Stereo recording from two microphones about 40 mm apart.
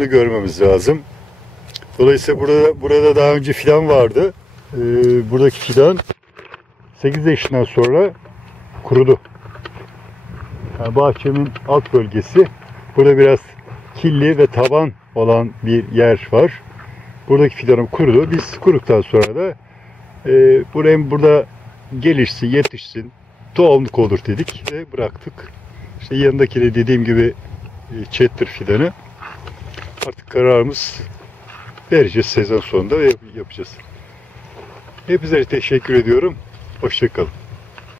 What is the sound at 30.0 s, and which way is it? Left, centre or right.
Speech, left.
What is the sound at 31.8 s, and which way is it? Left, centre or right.
Speech, left.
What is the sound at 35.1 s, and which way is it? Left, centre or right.
Speech, left.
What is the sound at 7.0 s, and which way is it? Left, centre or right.
Speech, left.